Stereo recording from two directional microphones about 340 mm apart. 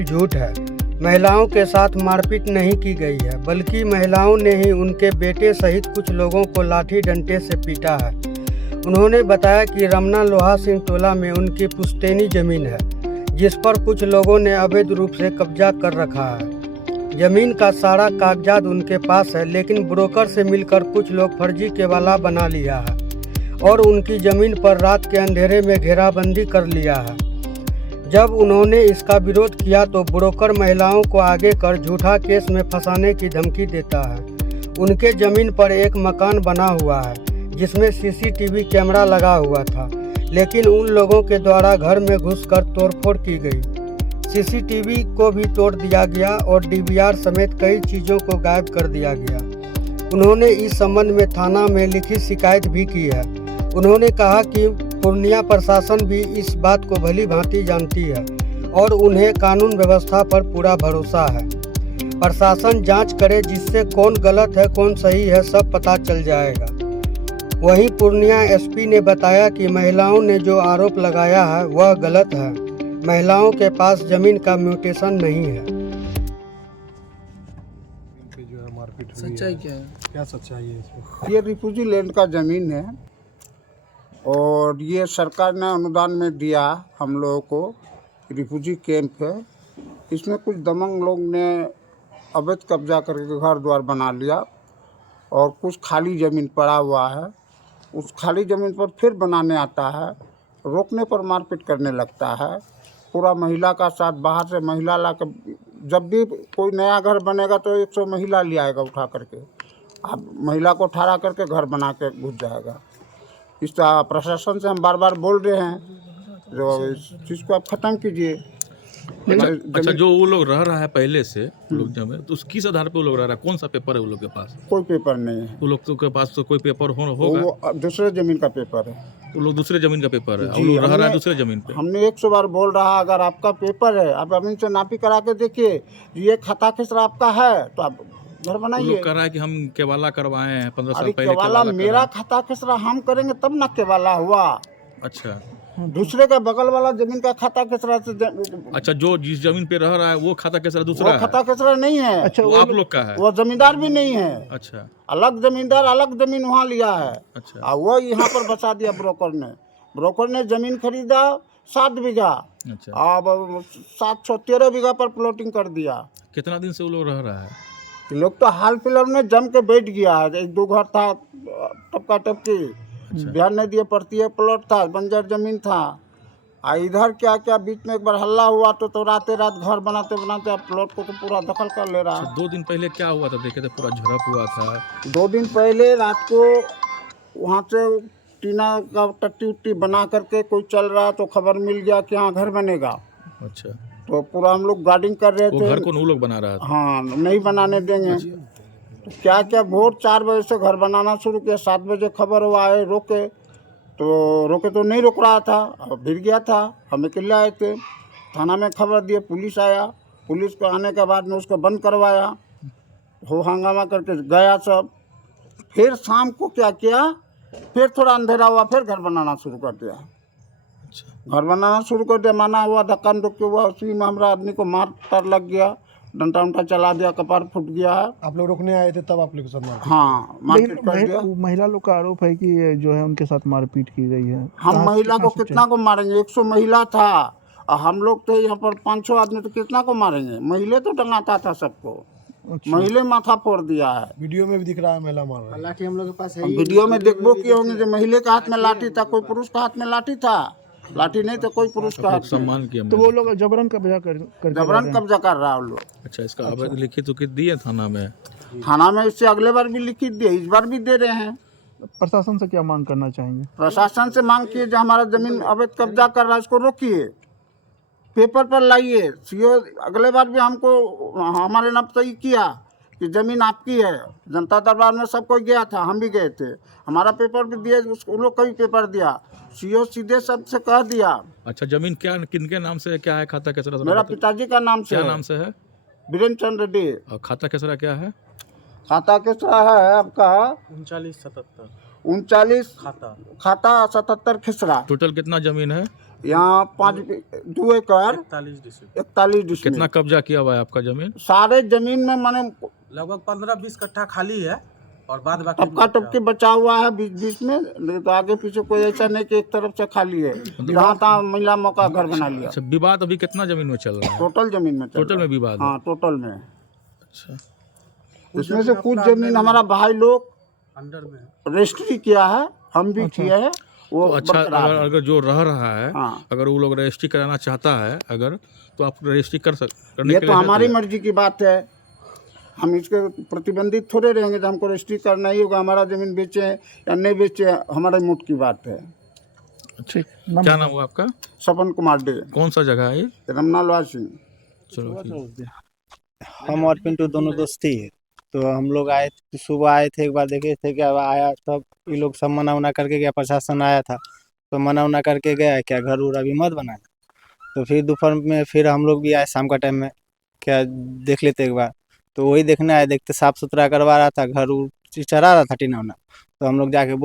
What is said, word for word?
झूठ है। महिलाओं के साथ मारपीट नहीं की गई है, बल्कि महिलाओं ने ही उनके बेटे सहित कुछ लोगों को लाठी डंडे से पीटा है। उन्होंने बताया कि रमना लोहा सिंह टोला में उनकी पुश्तैनी जमीन है, जिस पर कुछ लोगों ने अवैध रूप से कब्जा कर रखा है। जमीन का सारा कागजात उनके पास है, लेकिन ब्रोकर से मिलकर कुछ लोग फर्जी केवाला बना लिया है और उनकी ज़मीन पर रात के अंधेरे में घेराबंदी कर लिया है। जब उन्होंने इसका विरोध किया तो ब्रोकर महिलाओं को आगे कर झूठा केस में फंसाने की धमकी देता है। उनके ज़मीन पर एक मकान बना हुआ है जिसमें सीसीटीवी कैमरा लगा हुआ था, लेकिन उन लोगों के द्वारा घर में घुसकर तोड़फोड़ की गई। सीसीटीवी को भी तोड़ दिया गया और डीवीआर समेत कई चीज़ों को गायब कर दिया गया। उन्होंने इस संबंध में थाना में लिखित शिकायत भी की है। उन्होंने कहा कि पूर्णिया प्रशासन भी इस बात को भली भांति जानती है और उन्हें कानून व्यवस्था पर पूरा भरोसा है। प्रशासन जांच करे, जिससे कौन गलत है कौन सही है सब पता चल जाएगा। वहीं पूर्णिया एसपी ने बताया कि महिलाओं ने जो आरोप लगाया है वह गलत है। महिलाओं के पास जमीन का म्यूटेशन नहीं है। जो है मारपीट हुई सच्चाई क्या है? क्या सच्चाई है इसमें? ये रिफ्यूजी लैंड का ज़मीन है और ये सरकार ने अनुदान में दिया हम लोगों को। रिफ्यूजी कैंप है, इसमें कुछ दमंग लोग ने अवैध कब्जा करके घर द्वार बना लिया और कुछ खाली ज़मीन पड़ा हुआ है। उस खाली ज़मीन पर फिर बनाने आता है, रोकने पर मारपीट करने लगता है। पूरा महिला का साथ बाहर से महिला ला कर, जब भी कोई नया घर बनेगा तो एक सौ महिला ले आएगा उठा करके, अब महिला को ठाड़ा करके घर बना के घुस जाएगा। इस प्रशासन से हम बार बार बोल रहे हैं, जो इस चीज़ को आप ख़त्म कीजिए। अच्छा, अच्छा, जो वो लोग रह रहा है पहले से लोग जब तो उस किस आधार पे वो लोग रह रहा है? कौन सा पेपर है वो लोग के पास? कोई पेपर नहीं है वो लोग के पास। तो कोई पेपर हो होगा? वो दूसरे जमीन का पेपर है। वो लोग दूसरे जमीन का पेपर है और लोग रह रहा है दूसरे जमीन पे। हमने एक सौ बार बोल रहा, अगर आपका पेपर है आप जमीन से नापी करा के देखिए, ये खाता खिसरा आपका है तो आप घर बनाइए। कह रहा है कि हम केवाला करवाए हैं पंद्रह साल पहले। केवाला मेरा खाता खिसरा हम करेंगे तब ना केवाला हुआ। अच्छा, दूसरे का बगल वाला जमीन का खाता खसरा से अच्छा, जो जिस जमीन पे रह रहा है वो खाता खसरा दूसरा है? खाता खसरा नहीं है। अच्छा, वो आप लोग का है? वो जमींदार भी नहीं है। अच्छा, अलग जमींदार अलग जमीन वहाँ लिया है। अच्छा, और वो यहाँ पर बचा दिया ब्रोकर ने। ब्रोकर ने जमीन खरीदा सात बीघा। अच्छा, अब सात सौ तेरह बीघा पर प्लॉटिंग कर दिया। कितना दिन से वो लोग रह रहा है? लोग तो हाल फिलहाल में जम के बैठ गया है। एक दो घर था टपका टपकी, ध्यान नहीं दिए, पड़ती प्लॉट था, बंजर जमीन था। आ इधर क्या क्या बीच में एक बार हल्ला हुआ तो तो रात रात घर बनाते बनाते प्लॉट को तो पूरा दखल कर ले रहा है। दो दिन पहले क्या हुआ था? देखे थे पूरा झड़प हुआ था। दो दिन पहले रात को वहाँ से टीना का टट्टी उट्टी बना करके कोई चल रहा तो खबर मिल गया कि यहाँ घर बनेगा। अच्छा, तो पूरा हम लोग गार्डिंग कर रहे थे। घर को वो लोग बना रहा था? हाँ, नहीं बनाने देंगे। क्या क्या भोर चार बजे से घर बनाना शुरू किया, सात बजे खबर हुआ है रोके, तो रोके तो नहीं रुक रहा था, भिड़ गया था। हम अकेले आए थे, थाना में खबर दिए, पुलिस आया, पुलिस को आने के बाद में उसको बंद करवाया, हो हंगामा करके गया सब। फिर शाम को क्या किया, फिर थोड़ा अंधेरा हुआ, फिर घर बनाना शुरू कर दिया। घर बनाना शुरू कर दिया, माना हुआ, धक्का धुक्की हुआ, उसी में हमारा आदमी को मार तार लग गया, डंटा उंटा चला दिया, कपार फूट गया है। आप लोग रोकने आए थे तब आप लोग सब मार? हाँ, मारपीट कर दिया। महिला लोग का आरोप है कि जो है उनके साथ मारपीट की गई है। हम महिला को कितना को मारेंगे, एक सौ महिला था और हम लोग थे यहाँ पर पाँच सौ आदमी, तो कितना को मारेंगे। महिला तो टंगाता था सबको, अच्छा। महिला माथा फोड़ दिया है। वीडियो में भी दिख रहा है महिला मार रहा है। लाठी हम लोग के पास है, वीडियो में देखबो किए होंगे कि महिला के हाथ में लाठी था, कोई पुरुष का हाथ में लाठी था, लाठी नहीं तो कोई पुरुष का हाथ सम्मान किया। तो वो लोग जबरन कब्जा कर जबरन कब्जा कर रहा है लोग। अच्छा, इसका अच्छा। लिखित उखित दिए थाना में? थाना में इससे अगले बार भी लिखित दिए, इस बार भी दे रहे हैं। प्रशासन से क्या मांग करना चाहेंगे? प्रशासन से मांग किए, जो हमारा जमीन अवैध कब्जा कर रहा है इसको रोकिए, पेपर पर लाइए। सीओ अगले बार भी हमको हमारे नाम तय किया कि ज़मीन आपकी है, जनता दरबार में सब कोई गया था, हम भी गए थे, हमारा पेपर भी दिया, उसको लोग का भी पेपर दिया, सीओ सीधे सबसे कह दिया। अच्छा, जमीन क्या किनके नाम से, क्या है, खाता कैसा? मेरा पिताजी का नाम से। क्या नाम से है? वीरेंद्र चंद्र रेड्डी। और खाता कैसा क्या है? खाता कैसा है आपका? उनचालीस सतहत्तर उनचालीस खाता खाता सतहत्तर खिसरा। टोटल कितना जमीन है यहाँ? पाँच दो एकड़ इकतालीस डिसमिल। कितना कब्जा किया हुआ है आपका जमीन? सारे जमीन में मैंने लगभग पंद्रह बीस कट्ठा खाली है और बाद बाकी टपका टपकी बचा हुआ है बीच बीच में, तो आगे पीछे कोई ऐसा नहीं कि एक तरफ से खाली है, जहाँ तहाँ महिला मौका घर बना लिया। अच्छा, विवाद अभी कितना जमीन में चल रहा है? टोटल जमीन में टोटल में विवाद? हाँ, टोटल में। अच्छा, इसमें से कुछ जमीन हमारा भाई लोग अंडर में रजिस्ट्री किया है, हम भी किए हैं वो। तो अच्छा, अगर अगर जो रह रहा है, हाँ। अगर वो लोग रजिस्ट्री कराना चाहता है अगर, तो आप रजिस्ट्री कर सकते? ये तो हमारी मर्जी की बात है, हम इसके प्रतिबंधित थोड़े रहेंगे, तो हमको रजिस्ट्री करना ही होगा। हमारा ज़मीन बेचे या नहीं बेचे हमारे मुठ की बात है। ठीक, क्या नाम हुआ आपका? सपन कुमार डे। कौन सा जगह है ये? रमनालवाल सिंह। चलो, हम और पिंटू दोनों दोस्त थे, तो हम लोग आए थे, सुबह आए थे, एक बार देखे थे क्या आया, तब ये लोग सब मना उना करके गया, प्रशासन आया था तो मना उना करके गया क्या घर उर अभी मत बनाना। तो फिर दोपहर में फिर हम लोग भी आए शाम का टाइम में, क्या देख लेते एक बार, तो वही देखने आए, देखते साफ सुथरा करवा रहा था, घर उर चढ़ा रहा था टीना उना, तो हम लोग जाके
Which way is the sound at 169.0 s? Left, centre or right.
Left.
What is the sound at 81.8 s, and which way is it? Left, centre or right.
Speech, centre.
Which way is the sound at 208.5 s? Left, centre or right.
Left.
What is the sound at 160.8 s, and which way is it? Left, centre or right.
Speech, left.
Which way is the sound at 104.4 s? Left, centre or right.
Centre.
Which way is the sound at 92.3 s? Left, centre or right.
Centre.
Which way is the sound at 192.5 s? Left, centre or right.
Left.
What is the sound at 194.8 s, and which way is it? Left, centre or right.
Speech, left.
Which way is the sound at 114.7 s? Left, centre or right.
Centre.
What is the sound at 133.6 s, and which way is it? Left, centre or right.
Speech, left.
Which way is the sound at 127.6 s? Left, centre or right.
Centre.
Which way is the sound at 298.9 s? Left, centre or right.
Centre.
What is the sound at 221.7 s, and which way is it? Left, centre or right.
A man's voice, centre.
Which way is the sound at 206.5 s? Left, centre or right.
Left.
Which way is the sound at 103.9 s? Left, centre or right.
Centre.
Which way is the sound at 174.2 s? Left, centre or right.
Left.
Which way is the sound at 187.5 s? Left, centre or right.
Centre.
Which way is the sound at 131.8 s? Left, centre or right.
Left.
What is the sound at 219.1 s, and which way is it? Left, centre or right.
A man's voice, centre.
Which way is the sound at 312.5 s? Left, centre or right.
Left.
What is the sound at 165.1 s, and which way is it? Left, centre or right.
Speech, left.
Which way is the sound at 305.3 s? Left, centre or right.
Centre.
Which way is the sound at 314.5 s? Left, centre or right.
Centre.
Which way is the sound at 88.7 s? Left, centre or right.
Centre.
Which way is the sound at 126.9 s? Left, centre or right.
Left.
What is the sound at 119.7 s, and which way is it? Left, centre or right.
Speech, left.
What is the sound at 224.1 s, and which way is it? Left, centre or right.
Speech, left.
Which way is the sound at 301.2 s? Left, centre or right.
Centre.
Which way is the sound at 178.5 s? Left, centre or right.
Left.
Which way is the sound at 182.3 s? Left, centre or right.
Left.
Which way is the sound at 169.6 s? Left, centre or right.
Centre.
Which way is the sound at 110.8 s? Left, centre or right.
Centre.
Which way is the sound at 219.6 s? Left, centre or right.
Centre.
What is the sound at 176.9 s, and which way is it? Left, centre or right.
Speech, centre.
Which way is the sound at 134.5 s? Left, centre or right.
Centre.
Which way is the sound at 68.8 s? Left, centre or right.
Centre.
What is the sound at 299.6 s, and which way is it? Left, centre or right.
Speech, left.